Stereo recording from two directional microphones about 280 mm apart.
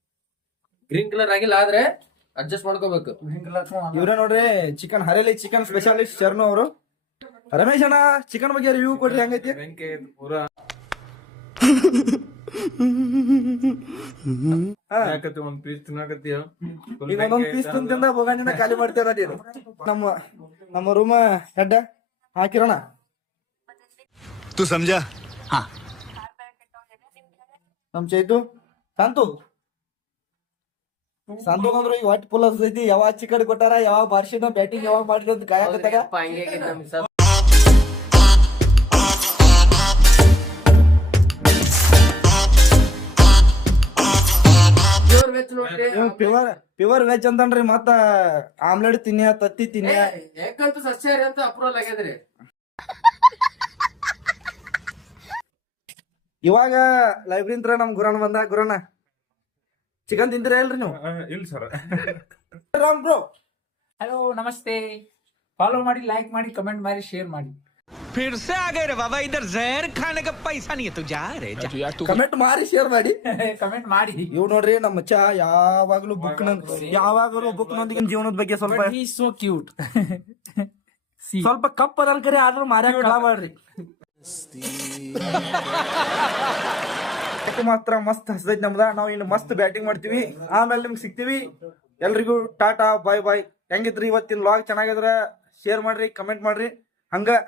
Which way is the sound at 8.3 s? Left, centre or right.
Centre.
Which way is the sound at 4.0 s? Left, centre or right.
Left.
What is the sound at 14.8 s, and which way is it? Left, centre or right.
A man's voice, centre.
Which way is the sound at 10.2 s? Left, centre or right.
Centre.